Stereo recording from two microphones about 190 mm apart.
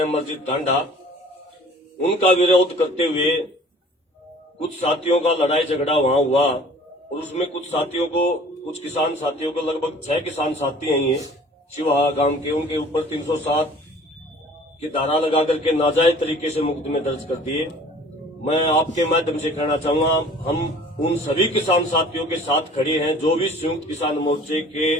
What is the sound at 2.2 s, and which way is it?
A man's voice, 30° left (ahead or behind).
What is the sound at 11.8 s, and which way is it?
A man's voice, 30° left (ahead or behind).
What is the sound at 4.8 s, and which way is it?
A man's voice, 30° left (ahead or behind).